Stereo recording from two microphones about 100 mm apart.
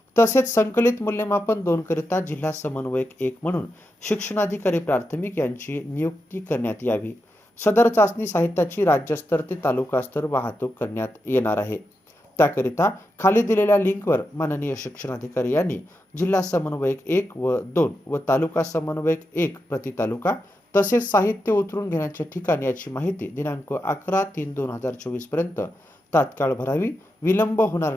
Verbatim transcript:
तसेच संकलित मूल्यमापन दोन करिता जिल्हा समन्वयक एक म्हणून शिक्षणाधिकारी प्राथमिक यांची नियुक्ती करण्यात यावी। सदर चाचणी साहित्याची राज्यस्तर ते तालुकास्तर वाहतूक करण्यात येणार आहे। त्याकरिता खाली दिलेल्या लिंकवर माननीय शिक्षणाधिकारी यांनी जिल्हा समन्वयक एक व दोन व तालुका समन्वयक एक प्रति तालुका तसेच साहित्य उतरून घेण्याच्या ठिकाण याची माहिती दिनांक अकरा तीन दोन हजार चोवीस पर्यंत तात्काळ भरावी। विलंब होणार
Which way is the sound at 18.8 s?
25° left (ahead or behind).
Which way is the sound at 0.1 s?
25° left (ahead or behind).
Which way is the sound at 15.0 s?
35° left (ahead or behind).